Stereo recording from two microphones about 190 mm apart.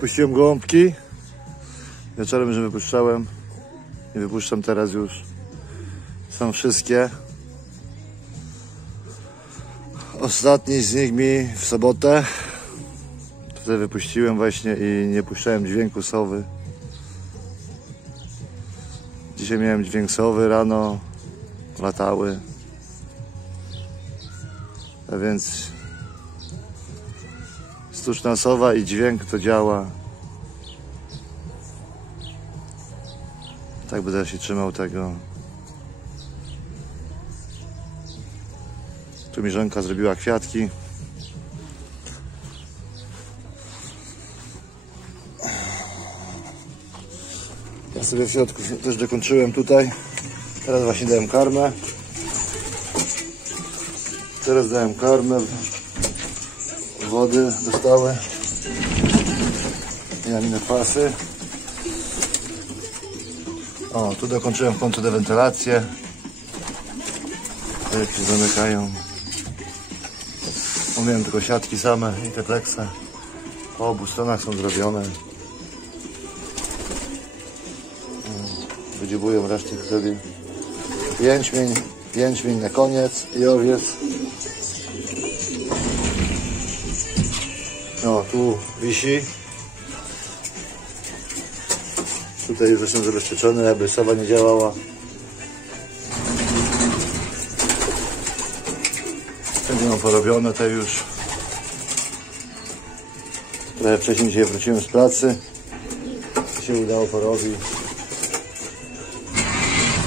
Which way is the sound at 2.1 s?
5° left (ahead or behind).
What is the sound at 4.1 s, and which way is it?
Speech, centre (ahead or behind).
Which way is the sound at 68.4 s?
10° left (ahead or behind).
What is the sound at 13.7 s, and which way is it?
Speech, 5° right (ahead or behind).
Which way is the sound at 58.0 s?
Centre (ahead or behind).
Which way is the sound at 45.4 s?
30° left (ahead or behind).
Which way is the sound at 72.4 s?
10° left (ahead or behind).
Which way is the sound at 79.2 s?
5° left (ahead or behind).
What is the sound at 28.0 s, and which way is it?
Speech, centre (ahead or behind).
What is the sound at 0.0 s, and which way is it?
Speech, 15° right (ahead or behind).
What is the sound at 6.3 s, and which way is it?
Speech, 5° right (ahead or behind).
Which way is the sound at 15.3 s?
10° left (ahead or behind).